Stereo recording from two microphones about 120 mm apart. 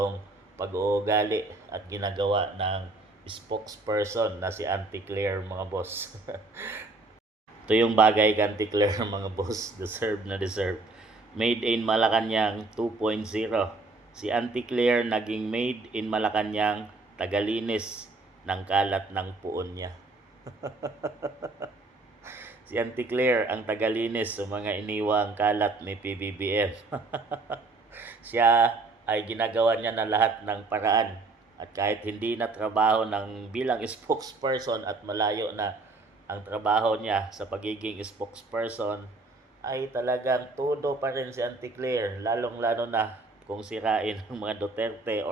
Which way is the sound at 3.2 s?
45° right (ahead or behind).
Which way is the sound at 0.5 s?
25° right (ahead or behind).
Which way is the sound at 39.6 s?
25° right (ahead or behind).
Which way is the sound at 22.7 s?
15° right (ahead or behind).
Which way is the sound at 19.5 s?
30° right (ahead or behind).